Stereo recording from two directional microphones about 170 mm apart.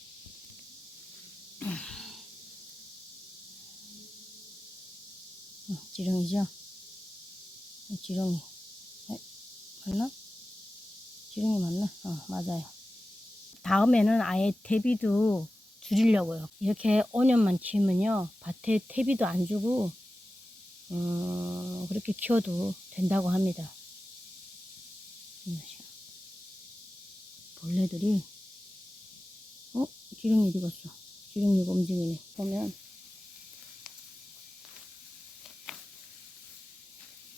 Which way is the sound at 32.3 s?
15° right (ahead or behind).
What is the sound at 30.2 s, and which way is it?
Speech, 5° right (ahead or behind).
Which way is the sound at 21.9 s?
5° right (ahead or behind).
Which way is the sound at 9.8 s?
Centre (ahead or behind).